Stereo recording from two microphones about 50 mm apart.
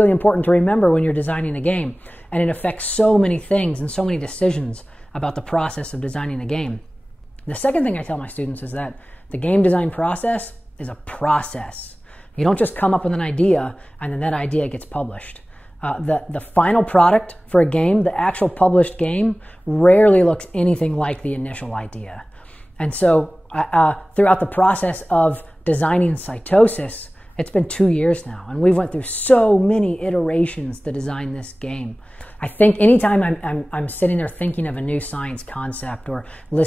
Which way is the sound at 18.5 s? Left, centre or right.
Left.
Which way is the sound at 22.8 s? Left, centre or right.
Left.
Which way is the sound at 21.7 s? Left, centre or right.
Centre.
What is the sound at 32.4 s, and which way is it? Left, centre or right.
Speech, left.